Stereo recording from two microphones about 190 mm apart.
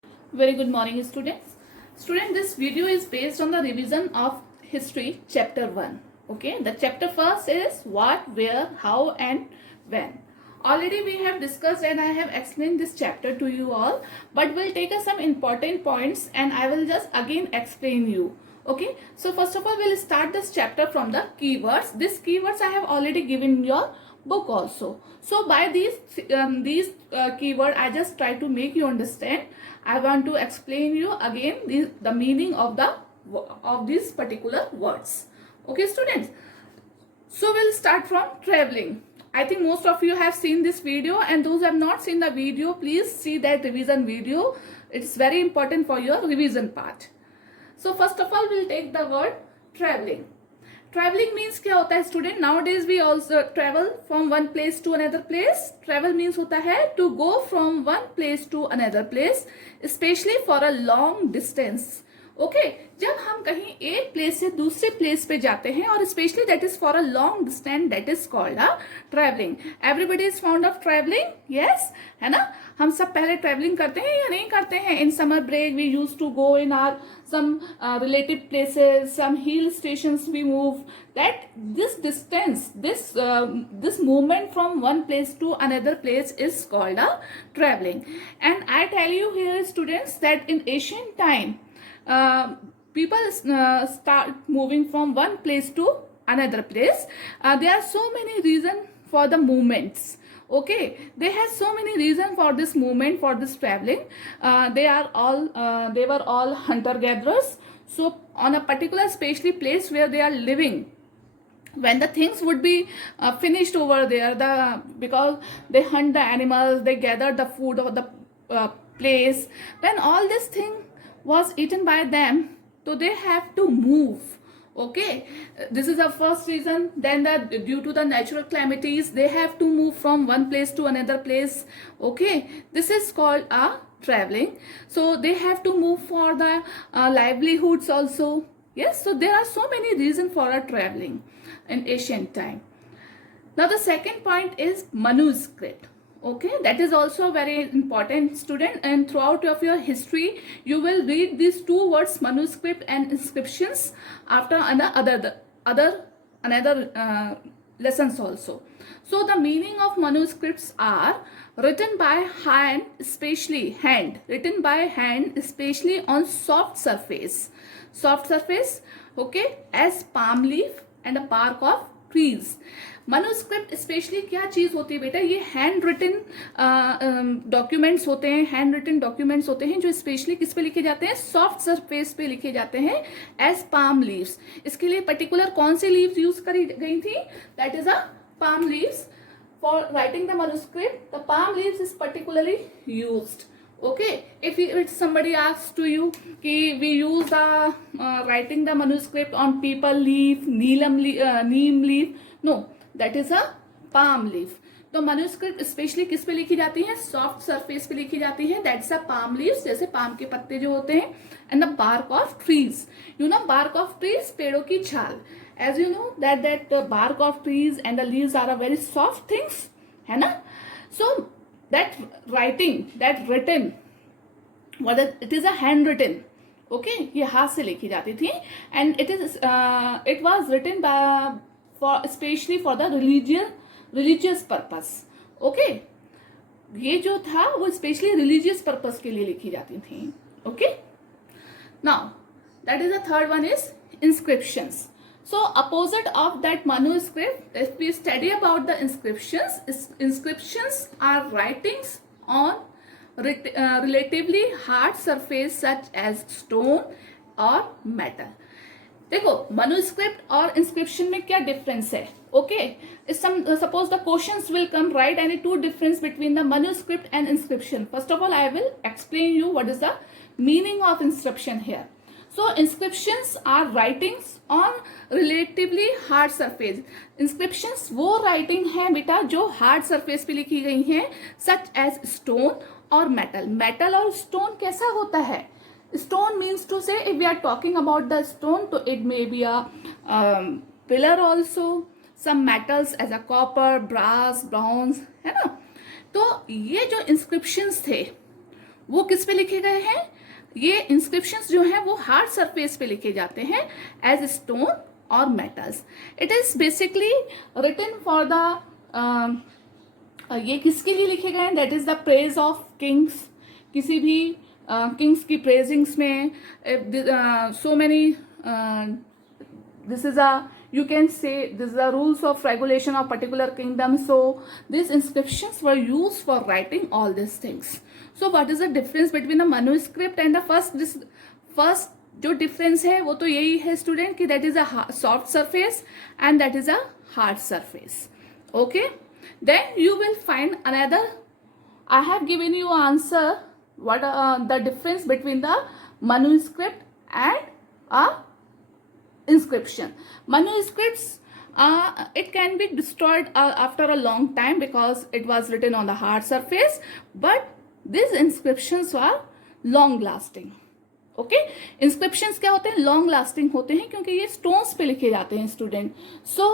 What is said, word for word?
Very good morning, students. Student, this video is based on the revision of history chapter one. Okay, the chapter first is what, where, how and when. Already we have discussed and I have explained this chapter to you all, but we'll take uh, some important points and I will just again explain you. Okay, so first of all we'll start this chapter from the keywords. These keywords I have already given in your book also. So by these um, these uh, keyword I just try to make you understand. I want to explain you again the, the meaning of the of these particular words. Okay, students, so we'll start from traveling. I think most of you have seen this video, and those who have not seen the video, please see that revision video. It's very important for your revision part. So first of all we'll take the word traveling. Traveling means क्या होता है student? Nowadays we also travel from one place to another place. Travel means होता है to go from one place to another place, especially for a long distance. Okay, जब हम कहीं एक place से दूसरे place पे जाते हैं और especially that is for a long distance, that is called a traveling. Everybody is fond of traveling, yes, है ना? हम सब पहले traveling करते हैं या नहीं करते हैं? In summer break we used to go in our some uh, relative places, some hill stations we move. That this distance, this uh, this movement from one place to another place is called a traveling. And I tell you here, students, that in ancient time, uh, people uh, start moving from one place to another place. Uh, there are so many reasons for the movements. Okay, they have so many reasons for this movement, for this traveling. Uh, they are all, uh, they were all hunter-gatherers. So on a particular especially place where they are living, when the things would be uh, finished over there, the because they hunt the animals, they gather the food of the uh, place. When all this thing was eaten by them, so they have to move. Okay, this is the first reason. Then the due to the natural calamities, they have to move from one place to another place. Okay, this is called a traveling. So they have to move for the uh, livelihoods also. Yes, so there are so many reasons for a traveling in ancient time. Now the second point is manuscript. Okay, that is also very important, student, and throughout of your history you will read these two words, manuscript and inscriptions, after another other another uh, lessons also. So the meaning of manuscripts are written by hand, especially hand, written by hand, especially on soft surface, soft surface, okay, as palm leaf and a bark of trees. manuscript especially क्या चीज़ होती है बेटा? ये hand written documents होते हैं, hand written documents होते हैं जो स्पेशली किस पे लिखे जाते हैं? सॉफ्ट सरफेस पे लिखे जाते हैं एज पाम लीव्स. इसके लिए पर्टिकुलर कौन सी लीव्स यूज करी गई थी? That is a palm leaves. For writing the manuscript, the palm leaves is particularly used. Okay, if, you, if somebody asks to you कि we use the uh, writing the manuscript on peepal leaf, neem leaf, uh, neem leaf, no, that is a palm leaf. तो manuscript specially किस पे लिखी जाती है? Soft surface पे लिखी जाती है. दैट्स अ पाम लीव्स, जैसे पाम के पत्ते जो होते हैं. And the bark of trees, you know bark of trees, पेड़ों की छाल. As you know that that bark of trees and the leaves are a very soft things, है ना. So that writing, that written, it is a hand written. Okay, ये हाथ से लिखी जाती थी. And it is it was written for specially for the religious religious purpose. Okay, ये जो था वो स्पेशली रिलीजियस पर्पस के लिए लिखी जाती थी. Okay, now that is the third one is inscriptions. So opposite of that manuscript, if we study about the inscriptions, inscriptions are writings on uh, relatively hard surface such as stone or metal. देखो manuscript और inscription में क्या difference है? Okay, some suppose the questions will come, right? Any two difference between the manuscript and inscription. First of all, I will explain you what is the meaning of inscription here. So inscriptions are writings on relatively hard surface. Inscriptions वो writing है बेटा जो hard surface पे लिखी गई हैं, such as stone और metal. Metal और stone कैसा होता है? Stone means to say, if we are talking about the stone, so it may be a um, pillar also. Some metals as a copper, brass, bronze, है ना. तो ये जो inscriptions थे वो किस पे लिखे गए हैं? ये inscriptions जो हैं वो hard surface पे लिखे जाते हैं as stone or metals. It is basically written for the uh, uh, ये किसके लिए लिखे गए हैं? That is the praise of kings. किसी भी किंग्स की प्रेजिंग्स में, so many, this is a, you can say this is the rules of regulation of particular kingdom. So these inscriptions were used for writing all these things. So what is the difference between the manuscript and the first? This first जो difference है वो तो यही है student कि that is a soft surface and that is a hard surface. Okay, then you will find another. I have given you answer what uh, the difference between the manuscript and a inscription. Manuscripts, uh, it can be destroyed uh, after a long time because it was written on the hard surface, but these inscriptions are long lasting. Okay, inscriptions क्या होते हैं? long lasting होते हैं क्योंकि ये stones पे लिखे जाते हैं student. So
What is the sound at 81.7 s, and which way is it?
A woman's voice, 30° left (ahead or behind).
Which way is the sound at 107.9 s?
45° left (ahead or behind).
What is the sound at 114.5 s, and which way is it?
A woman's voice, 45° left (ahead or behind).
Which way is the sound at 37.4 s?
60° left (ahead or behind).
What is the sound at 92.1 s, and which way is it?
A woman's voice, 50° left (ahead or behind).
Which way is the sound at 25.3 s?
40° left (ahead or behind).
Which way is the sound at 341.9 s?
25° left (ahead or behind).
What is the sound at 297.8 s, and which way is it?
A woman's voice, 55° left (ahead or behind).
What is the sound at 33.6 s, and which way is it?
A woman's voice, 60° left (ahead or behind).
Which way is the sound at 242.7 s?
65° left (ahead or behind).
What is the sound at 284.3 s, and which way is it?
A woman's voice, 25° left (ahead or behind).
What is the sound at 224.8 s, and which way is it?
A woman's voice, 40° left (ahead or behind).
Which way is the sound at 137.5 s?
50° left (ahead or behind).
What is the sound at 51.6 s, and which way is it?
A woman's voice, 60° left (ahead or behind).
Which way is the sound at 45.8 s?
55° left (ahead or behind).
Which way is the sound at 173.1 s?
55° left (ahead or behind).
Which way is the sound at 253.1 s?
65° left (ahead or behind).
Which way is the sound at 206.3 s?
60° left (ahead or behind).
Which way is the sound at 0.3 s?
35° left (ahead or behind).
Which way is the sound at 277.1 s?
45° left (ahead or behind).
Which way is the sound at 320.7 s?
10° left (ahead or behind).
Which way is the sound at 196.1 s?
45° left (ahead or behind).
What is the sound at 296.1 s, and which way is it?
A woman's voice, 60° left (ahead or behind).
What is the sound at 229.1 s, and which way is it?
A woman's voice, 40° left (ahead or behind).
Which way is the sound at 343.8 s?
20° left (ahead or behind).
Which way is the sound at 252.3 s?
60° left (ahead or behind).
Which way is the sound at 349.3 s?
20° left (ahead or behind).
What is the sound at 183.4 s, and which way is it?
A woman's voice, 55° left (ahead or behind).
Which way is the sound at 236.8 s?
40° left (ahead or behind).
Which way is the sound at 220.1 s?
40° left (ahead or behind).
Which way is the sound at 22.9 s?
40° left (ahead or behind).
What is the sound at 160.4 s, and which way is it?
A woman's voice, 60° left (ahead or behind).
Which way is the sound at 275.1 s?
50° left (ahead or behind).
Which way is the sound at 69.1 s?
60° left (ahead or behind).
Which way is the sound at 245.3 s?
30° left (ahead or behind).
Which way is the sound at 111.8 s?
45° left (ahead or behind).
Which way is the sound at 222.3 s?
40° left (ahead or behind).